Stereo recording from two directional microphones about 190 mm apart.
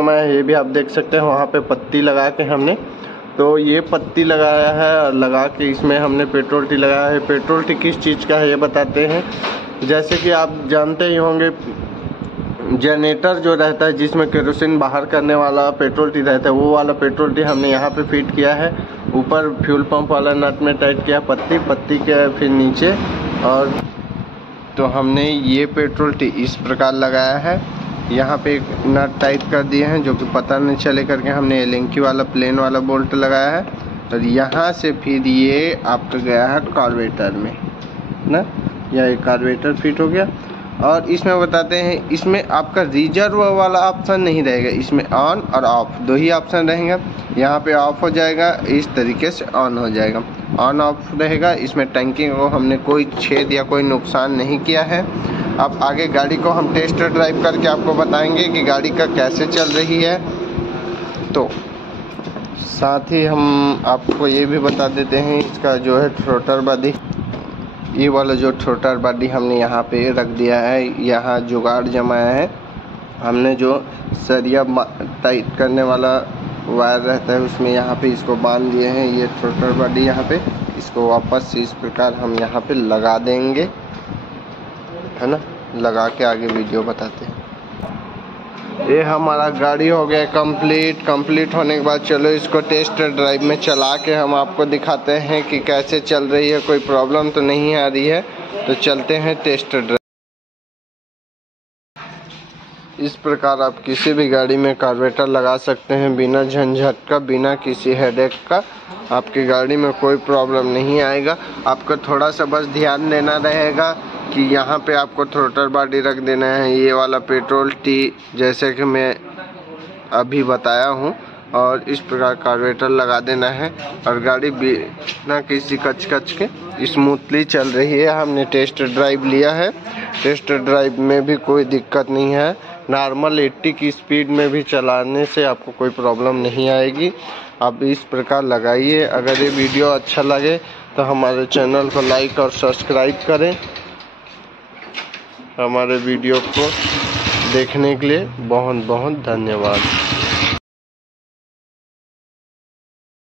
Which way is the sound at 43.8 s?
Centre (ahead or behind).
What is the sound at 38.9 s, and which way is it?
Speech, 10° right (ahead or behind).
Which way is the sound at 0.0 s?
15° right (ahead or behind).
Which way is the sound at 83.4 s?
15° left (ahead or behind).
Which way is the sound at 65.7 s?
15° right (ahead or behind).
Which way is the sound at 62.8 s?
15° right (ahead or behind).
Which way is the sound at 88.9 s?
Centre (ahead or behind).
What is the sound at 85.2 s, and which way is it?
A man's voice, centre (ahead or behind).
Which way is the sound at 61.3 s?
Centre (ahead or behind).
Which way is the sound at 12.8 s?
15° right (ahead or behind).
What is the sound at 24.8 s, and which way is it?
Speech, 5° left (ahead or behind).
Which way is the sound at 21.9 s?
20° right (ahead or behind).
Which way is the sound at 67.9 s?
10° right (ahead or behind).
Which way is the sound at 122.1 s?
5° right (ahead or behind).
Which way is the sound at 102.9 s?
Centre (ahead or behind).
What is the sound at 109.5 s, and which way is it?
Speech, 5° left (ahead or behind).